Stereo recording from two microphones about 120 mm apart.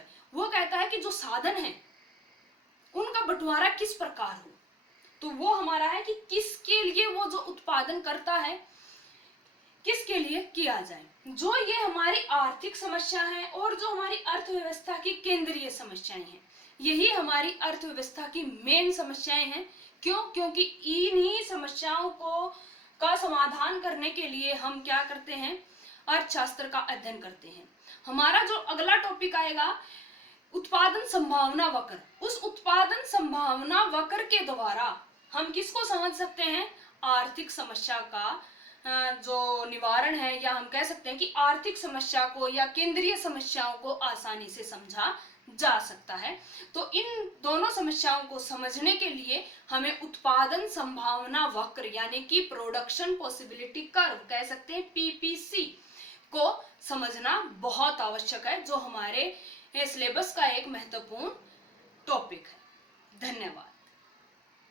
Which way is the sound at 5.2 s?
10° left (ahead or behind).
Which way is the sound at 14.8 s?
15° left (ahead or behind).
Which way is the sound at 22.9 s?
10° left (ahead or behind).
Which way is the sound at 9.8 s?
15° left (ahead or behind).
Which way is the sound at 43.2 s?
15° left (ahead or behind).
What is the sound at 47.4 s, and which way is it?
A woman's voice, 20° left (ahead or behind).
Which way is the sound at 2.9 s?
15° left (ahead or behind).